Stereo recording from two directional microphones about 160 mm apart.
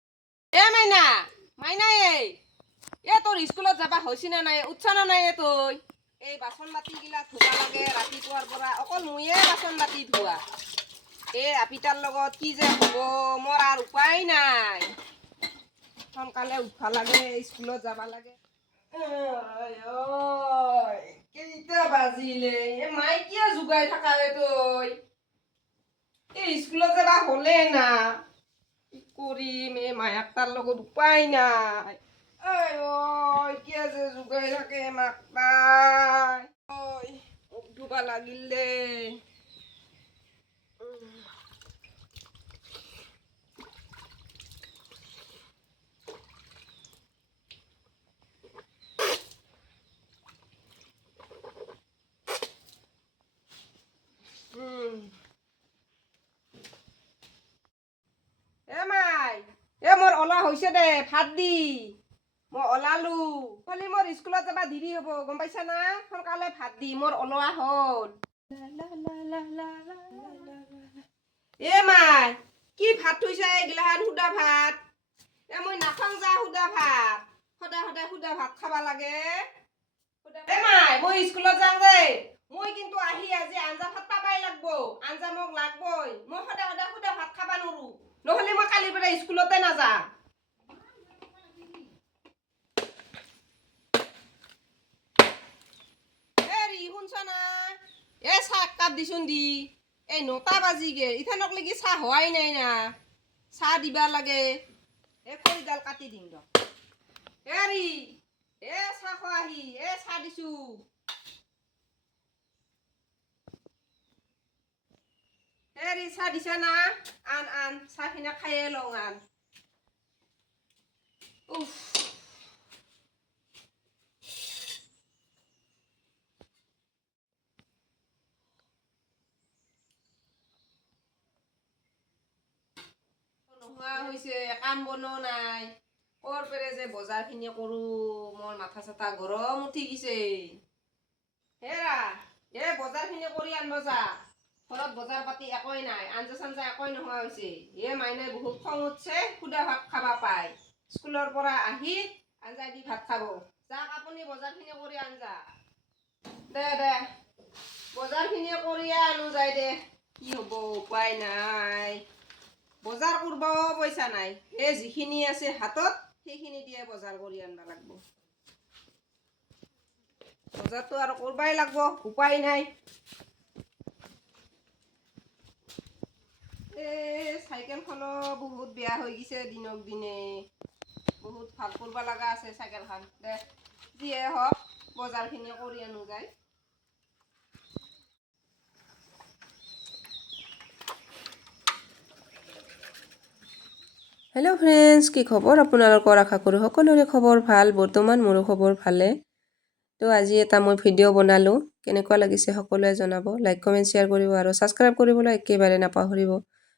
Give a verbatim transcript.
এ মাইনা মাইনা এই এ তোর স্কুলত যাবা হইছি না নাই উৎস না নাই তুই এই বাসন বাতি গিলা ধুবা লাগে রাতিপুৱাৰ পৰা অকল মুয়ে বাসন বাতি ধোৱা এ আপিতাৰ লগত কি যে হ'ব মোৰ আর উপায় নাই সোনকালে উঠা লাগে স্কুলত যাবা লাগে কেইটা বাজিলে এ মাই কিয় জুগাই থাকা রে তুই এই স্কুলত যাবা হলে না কি কৰিম এ মায়াক তাৰ লগত উপায় নাই ওই কিয় যে জুগাই থাকে মাক নাই ওই উঠবা লাগিল দে এ মাই এ মোর ওলা হইছে দে ভাত দি মই ওলালু খালি মোর স্কুলত যাবা দেরি হব গম পাইছা না সোনকালে ভাত দি মোর ওলোৱা হল এ মাই কি ভাত থৈছা এগিলাহান সুদা ভাত এ মই নাখাং যা সুদা ভাত সদায় সদায় সুদা ভাত খাবা লাগে এ মাই মই স্কুলত যাম দে মই কিন্তু আহি আজি আঞ্জা ভাত পাবাই লাগবো আঞ্জা মোক লাগবই মই সদায় সদায় সুদা ভাত খাবা নৰু নহলে মই কালিৰ পৰা স্কুলতে নাযা এৰি শুনছা না এ চাহ কাপ দিছোন দি এই নটা বাজি গে ইথানক লাগি চাহ হোৱাই নাই না চাহ দিবা লাগে এ খৰিডাল কাটি দিম দ এৰি এ চাহ খোৱাহি এ চাহ দিছো এৰি চাহ দিছা না আন আন চাহখিনা খায়ে লওঁ আন উফ নোহোৱা হৈছে কাম বনো নাই কৰ পেৰে যে বজাৰখিনি কৰো মোৰ মাথা চাথা গৰম উঠি গিছে হেৰা এ বজাৰখিনি কৰি আনব যা ঘৰত বজাৰ পাতি একোই নাই আঞ্জা চাঞ্জা একোই নোহোৱা হৈছে এ মাইনাই বহুত খং উঠছে সুদা ভাত খাবা পায় স্কুলৰ পৰা আহি আঞ্জা দি ভাত খাব যাক আপুনি বজাৰখিনি কৰি আনজা দে দে বজাৰখিনি কৰি আনো যায় দে কি হ'ব উপায় নাই বজাৰ কৰিব পইচা নাই এই যিখিনি আছে হাতত সেইখিনি দিয়ে বজাৰ কৰি আনবা লাগব বজাৰটো আৰু কৰবাই লাগব উপায় নাই সাইকেলখনো বহুত বেয়া হৈ গিছে দিনক দিনে বহুত ভাল কৰিব লগা আছে সাইকেলখন দে যিয়ে হওক বজাৰখিনি কৰি আনো যায় हेलो फ्रेंड्स की खबर আপোনালোকৰ আশা কৰো সকলোৰে খবৰ ভাল বৰ্তমান মোৰ খবৰ ভালে তো আজি এটা মই ভিডিও বনালো কেনেকুৱা লাগিছে সকলোৱে জনাব লাইক কমেন্ট শেয়াৰ কৰিব আৰু সাবস্ক্ৰাইব কৰিবলৈ একেবাৰে নাপাহৰিব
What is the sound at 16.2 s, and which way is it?
Speech, 25° left (ahead or behind).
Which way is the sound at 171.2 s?
5° left (ahead or behind).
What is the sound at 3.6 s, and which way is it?
Speech, 5° left (ahead or behind).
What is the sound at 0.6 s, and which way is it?
Speech, 25° left (ahead or behind).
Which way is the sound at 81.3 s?
20° left (ahead or behind).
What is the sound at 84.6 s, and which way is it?
Speech, 15° left (ahead or behind).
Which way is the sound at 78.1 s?
20° left (ahead or behind).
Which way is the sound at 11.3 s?
15° left (ahead or behind).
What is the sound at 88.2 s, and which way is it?
Speech, 5° left (ahead or behind).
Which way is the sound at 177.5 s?
15° left (ahead or behind).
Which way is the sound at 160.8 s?
15° left (ahead or behind).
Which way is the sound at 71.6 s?
Centre (ahead or behind).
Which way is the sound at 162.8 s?
20° left (ahead or behind).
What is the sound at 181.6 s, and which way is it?
A woman's voice, 10° left (ahead or behind).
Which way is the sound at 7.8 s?
20° left (ahead or behind).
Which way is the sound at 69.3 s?
5° left (ahead or behind).